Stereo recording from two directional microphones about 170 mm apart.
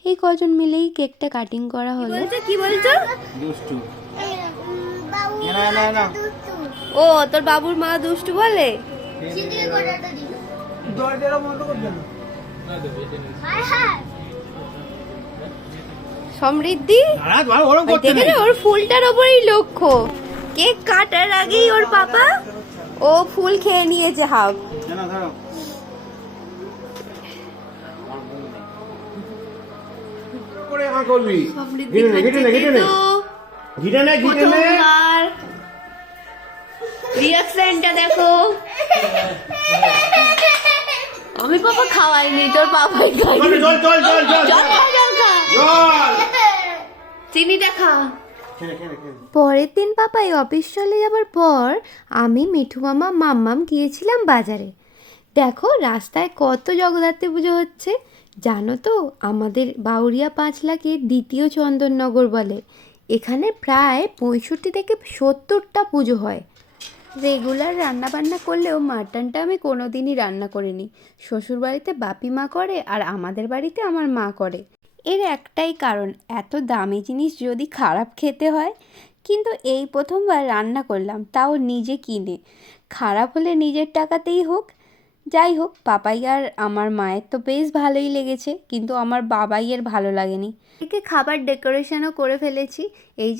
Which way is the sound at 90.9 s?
15° left (ahead or behind).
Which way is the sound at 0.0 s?
20° left (ahead or behind).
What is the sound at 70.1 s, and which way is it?
A woman's voice, 20° left (ahead or behind).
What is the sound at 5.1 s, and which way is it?
Child singing, 20° right (ahead or behind).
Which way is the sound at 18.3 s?
Centre (ahead or behind).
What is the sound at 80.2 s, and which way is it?
A woman's voice, centre (ahead or behind).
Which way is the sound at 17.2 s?
45° right (ahead or behind).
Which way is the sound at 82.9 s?
Centre (ahead or behind).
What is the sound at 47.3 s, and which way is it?
A woman's voice, 50° left (ahead or behind).